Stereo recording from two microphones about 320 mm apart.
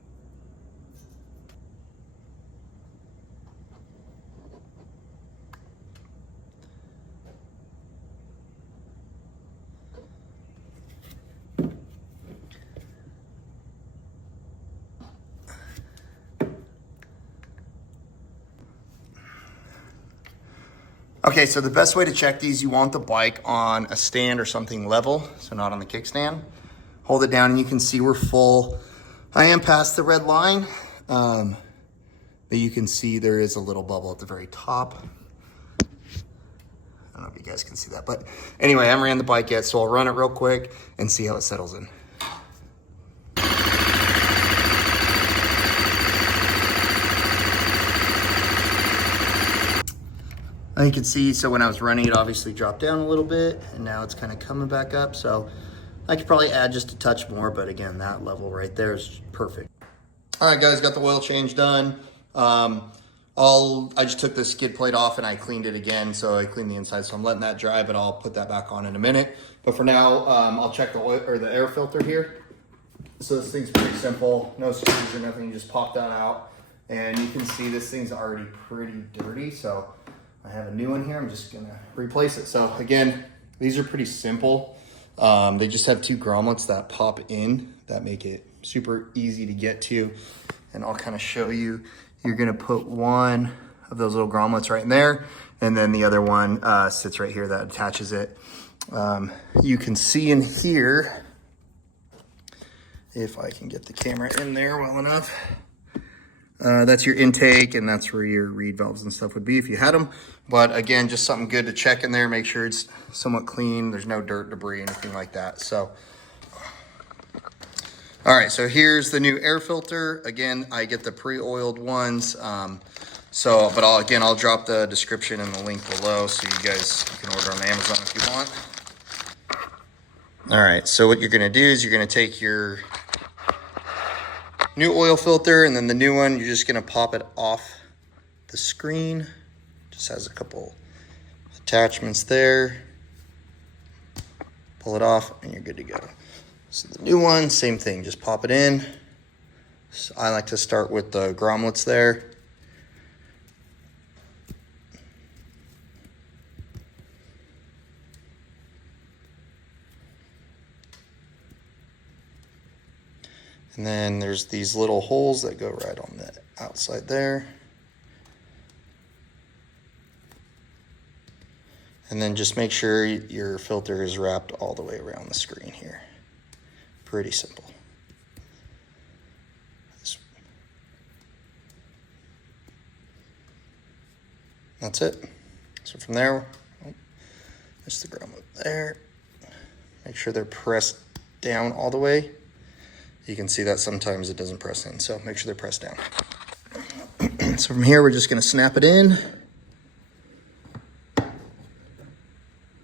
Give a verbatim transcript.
Okay, so the best way to check these, you want the bike on a stand or something level, so not on the kickstand. Hold it down and you can see we're full. I am past the red line, um, but you can see there is a little bubble at the very top. I don't know if you guys can see that, but anyway, I haven't ran the bike yet, so I'll run it real quick and see how it settles in. You can see, so when I was running, it obviously dropped down a little bit, and now it's kind of coming back up. So I could probably add just a touch more, but again, that level right there is perfect. All right, guys, got the oil change done. Um, I'll, I just took the skid plate off and I cleaned it again. So I cleaned the inside, so I'm letting that dry, but I'll put that back on in a minute. But for now, um, I'll check the oil or the air filter here. So this thing's pretty simple, no screws or nothing. You just pop that out, and you can see this thing's already pretty dirty. So I have a new one here. I'm just gonna replace it. So again, these are pretty simple. Um, they just have two grommets that pop in that make it super easy to get to. And I'll kind of show you. You're gonna put one of those little grommets right in there, and then the other one uh, sits right here that attaches it. Um, you can see in here, if I can get the camera in there well enough. Uh, that's your intake, and that's where your reed valves and stuff would be if you had them. But again, just something good to check in there, make sure it's somewhat clean. There's no dirt, debris, anything like that. So, all right, so here's the new air filter. Again, I get the pre-oiled ones. Um, so, but I'll, again, I'll drop the description and the link below so you guys you can order on Amazon if you want. All right, so what you're gonna do is you're gonna take your new oil filter, and then the new one, you're just gonna pop it off the screen. Just has a couple attachments there. Pull it off and you're good to go. So the new one, same thing, just pop it in. So I like to start with the grommets there. And then there's these little holes that go right on the outside there. And then just make sure your filter is wrapped all the way around the screen here. Pretty simple. That's it. So from there, oh, there's the grommet there. Make sure they're pressed down all the way. You can see that sometimes it doesn't press in, so make sure they're pressed down. So from here, we're just gonna snap it in.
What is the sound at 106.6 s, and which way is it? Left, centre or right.
Speech, centre.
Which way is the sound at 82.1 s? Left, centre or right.
Right.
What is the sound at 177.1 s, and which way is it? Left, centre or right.
Speech, centre.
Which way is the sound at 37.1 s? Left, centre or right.
Centre.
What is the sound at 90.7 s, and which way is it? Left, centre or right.
Speech, centre.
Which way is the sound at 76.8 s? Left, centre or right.
Right.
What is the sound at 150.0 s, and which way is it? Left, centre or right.
Speech, centre.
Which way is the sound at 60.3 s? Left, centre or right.
Centre.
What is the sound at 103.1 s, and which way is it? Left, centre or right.
Speech, centre.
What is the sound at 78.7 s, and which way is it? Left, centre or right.
Speech, right.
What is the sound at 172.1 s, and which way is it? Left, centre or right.
Speech, centre.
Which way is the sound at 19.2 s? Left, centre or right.
Centre.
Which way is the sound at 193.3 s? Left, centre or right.
Centre.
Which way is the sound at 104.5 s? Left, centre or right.
Centre.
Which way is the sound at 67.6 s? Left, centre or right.
Right.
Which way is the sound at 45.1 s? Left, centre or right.
Centre.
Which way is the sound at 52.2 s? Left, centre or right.
Centre.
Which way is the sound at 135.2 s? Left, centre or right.
Centre.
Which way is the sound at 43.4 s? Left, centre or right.
Centre.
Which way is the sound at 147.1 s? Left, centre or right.
Centre.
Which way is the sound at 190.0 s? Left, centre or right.
Centre.